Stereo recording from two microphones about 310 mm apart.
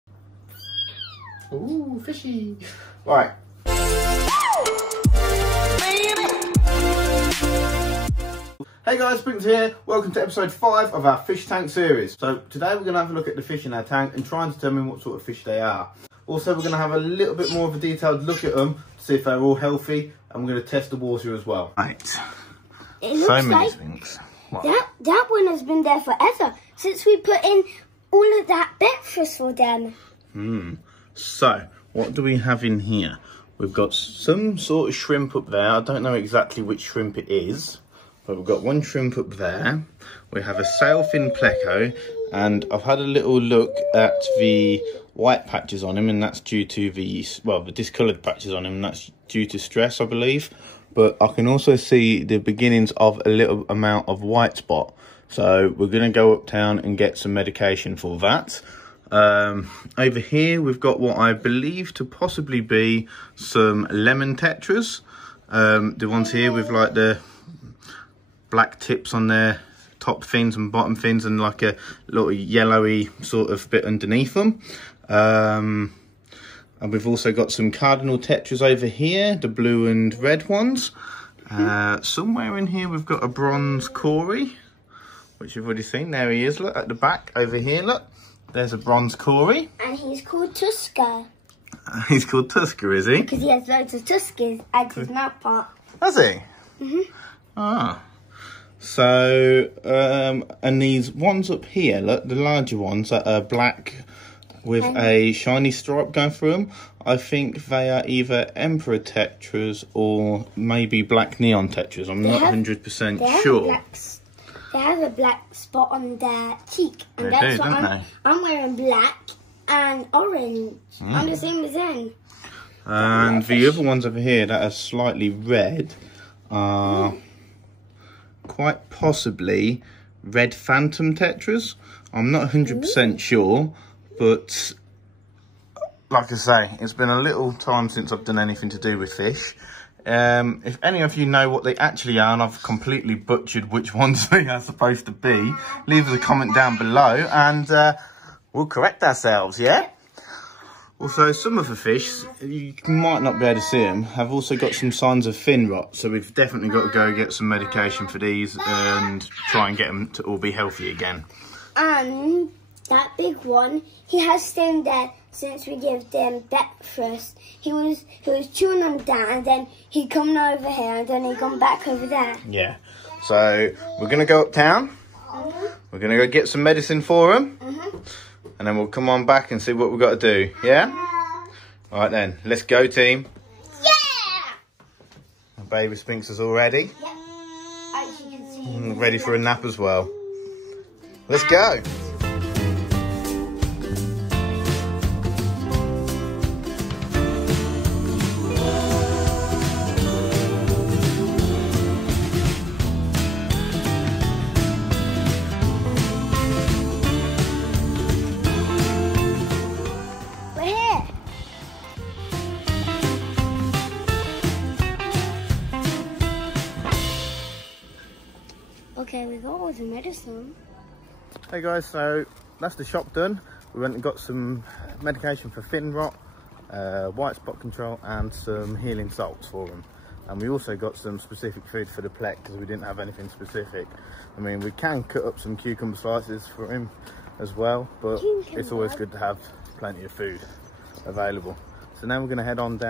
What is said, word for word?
Ooh, fishy. All right. Hey guys, Sprinkles here. Welcome to episode five of our fish tank series. So today we're going to have a look at the fish in our tank and try and determine what sort of fish they are. Also, we're going to have a little bit more of a detailed look at them to see if they're all healthy, and we're going to test the water as well. Right. It looks so many like things. Wow. That, that one has been there forever, since we put in all of that breakfast for them. Hmm. So, what do we have in here? We've got some sort of shrimp up there. I don't know exactly which shrimp it is, but we've got one shrimp up there. We have a sailfin pleco, and I've had a little look at the white patches on him, and that's due to the, well, the discoloured patches on him, and that's due to stress, I believe. But I can also see the beginnings of a little amount of white spot. So we're going to go uptown and get some medication for that. Um, over here, we've got what I believe to possibly be some lemon tetras. Um, the ones here with like the black tips on their top fins and bottom fins, and like a little yellowy sort of bit underneath them. Um, and we've also got some cardinal tetras over here, the blue and red ones. Uh, somewhere in here we've got a bronze Cory, which you've already seen. There he is, look, at the back over here, look. There's a bronze Cory. And he's called Tusker. Uh, he's called Tusker, is he? Because he has loads of tuskers at his mouth part. Has he? Mm-hmm. Ah. So, um, and these ones up here, look, the larger ones that are black with um, a shiny stripe going through them, I think they are either Emperor tetras or maybe black neon tetras. I'm not one hundred percent sure. They have a black spot on their cheek, and they that's do, what I'm, I'm wearing black and orange. Mm. I'm the same as them. And the other ones over here that are slightly red are mm. quite possibly red phantom tetras. I'm not one hundred percent sure, but like I say, it's been a little time since I've done anything to do with fish. Um, if any of you know what they actually are, and I've completely butchered which ones they are supposed to be, leave us a comment down below, and uh, we'll correct ourselves, yeah? Also, some of the fish, you might not be able to see them, have also got some signs of fin rot, so we've definitely got to go get some medication for these and try and get them to all be healthy again. And that big one, he has stayed there since we gave them breakfast. He was he was chewing on that, and then he come over here, and then he come back over there. Yeah. So we're gonna go uptown. Mm-hmm. We're gonna go get some medicine for him, mm-hmm. and then we'll come on back and see what we've got to do. Yeah. All right then. Let's go, team. Yeah. And baby Spinks is all ready. Yeah. As you can see. Mm, ready for a nap as well. Let's go. Okay, we got all the medicine. Hey guys, so that's the shop done. We went and got some medication for fin rot, uh, white spot control, and some healing salts for them. And we also got some specific food for the plec because we didn't have anything specific. I mean, we can cut up some cucumber slices for him as well, but cucumber. It's always good to have plenty of food available. So now we're going to head on down.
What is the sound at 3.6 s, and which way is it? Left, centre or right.
Music, centre.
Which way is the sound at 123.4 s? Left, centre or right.
Centre.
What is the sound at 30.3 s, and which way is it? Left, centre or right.
Speech, centre.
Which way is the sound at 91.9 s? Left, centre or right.
Centre.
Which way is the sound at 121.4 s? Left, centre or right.
Centre.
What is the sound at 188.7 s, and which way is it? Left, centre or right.
Speech, centre.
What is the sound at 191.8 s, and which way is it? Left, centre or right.
Music, centre.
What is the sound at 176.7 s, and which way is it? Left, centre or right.
Speech, centre.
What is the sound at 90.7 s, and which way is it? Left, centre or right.
Speech, centre.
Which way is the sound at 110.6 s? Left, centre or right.
Centre.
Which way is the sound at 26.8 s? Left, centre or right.
Left.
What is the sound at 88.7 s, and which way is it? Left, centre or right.
Speech, centre.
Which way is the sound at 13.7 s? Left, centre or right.
Centre.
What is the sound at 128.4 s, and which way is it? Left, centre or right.
Speech, centre.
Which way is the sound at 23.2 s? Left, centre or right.
Centre.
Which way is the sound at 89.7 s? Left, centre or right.
Left.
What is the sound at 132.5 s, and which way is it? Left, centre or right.
Speech, centre.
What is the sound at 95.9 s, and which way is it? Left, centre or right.
Speech, centre.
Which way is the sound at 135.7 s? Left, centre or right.
Centre.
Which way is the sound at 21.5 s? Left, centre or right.
Centre.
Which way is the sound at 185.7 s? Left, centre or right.
Centre.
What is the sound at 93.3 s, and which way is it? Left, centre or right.
Speech, left.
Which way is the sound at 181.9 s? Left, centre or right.
Centre.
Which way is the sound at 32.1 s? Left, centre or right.
Centre.